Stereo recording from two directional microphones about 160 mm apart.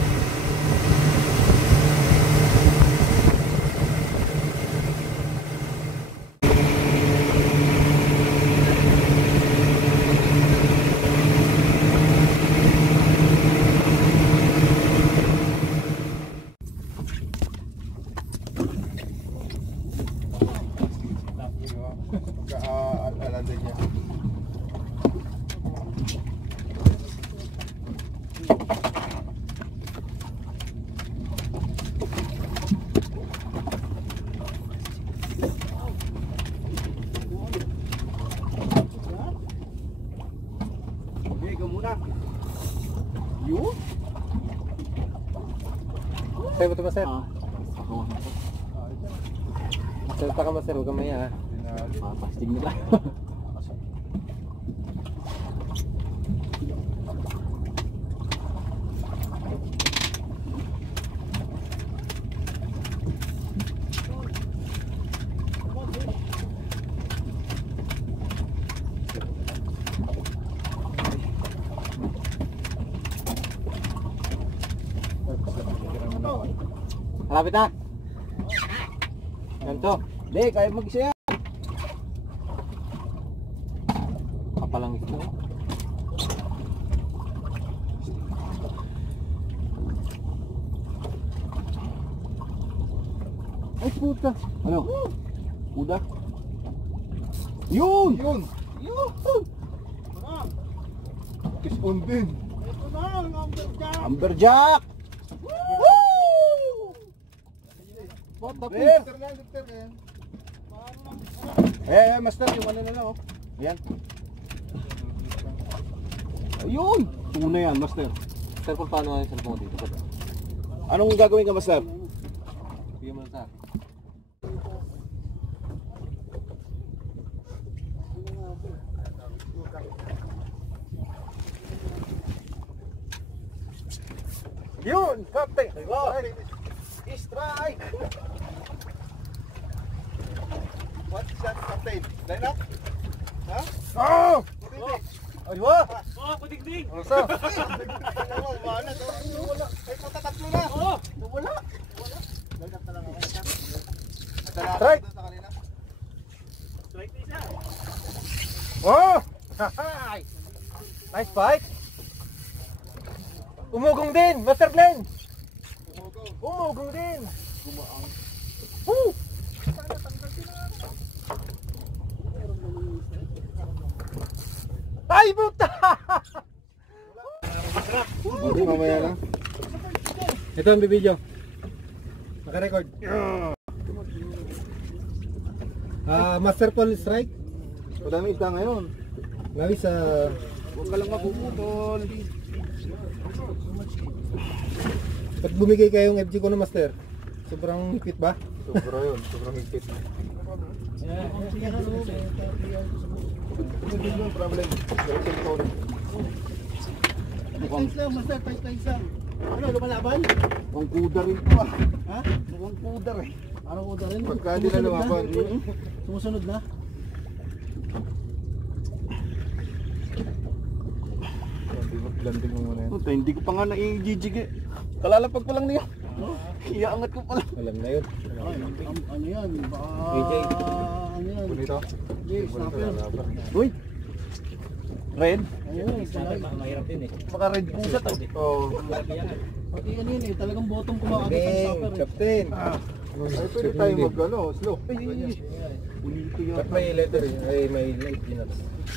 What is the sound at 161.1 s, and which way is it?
Speech, centre (ahead or behind).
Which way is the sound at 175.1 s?
Centre (ahead or behind).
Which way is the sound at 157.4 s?
Centre (ahead or behind).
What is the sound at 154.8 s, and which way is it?
Speech, 15° right (ahead or behind).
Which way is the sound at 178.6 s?
30° right (ahead or behind).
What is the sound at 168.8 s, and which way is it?
Speech, 10° left (ahead or behind).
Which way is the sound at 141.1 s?
Centre (ahead or behind).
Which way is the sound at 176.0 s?
10° right (ahead or behind).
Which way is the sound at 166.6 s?
10° left (ahead or behind).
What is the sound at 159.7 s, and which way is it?
Speech, 10° right (ahead or behind).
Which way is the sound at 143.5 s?
Centre (ahead or behind).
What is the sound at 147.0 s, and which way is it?
Speech, centre (ahead or behind).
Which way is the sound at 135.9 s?
Centre (ahead or behind).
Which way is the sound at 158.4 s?
5° left (ahead or behind).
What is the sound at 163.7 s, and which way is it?
Speech, 5° right (ahead or behind).